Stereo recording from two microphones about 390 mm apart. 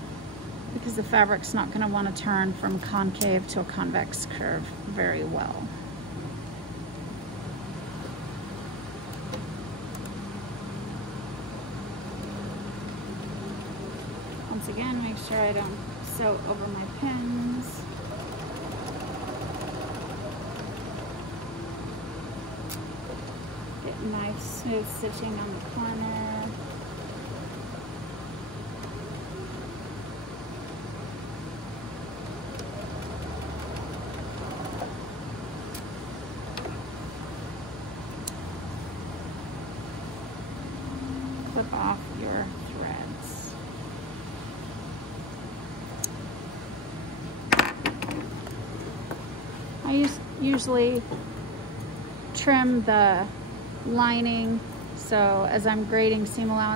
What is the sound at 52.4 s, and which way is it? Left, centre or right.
A woman's voice, centre.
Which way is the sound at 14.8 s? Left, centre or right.
Centre.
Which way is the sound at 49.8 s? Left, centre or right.
Centre.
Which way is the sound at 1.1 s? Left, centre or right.
Centre.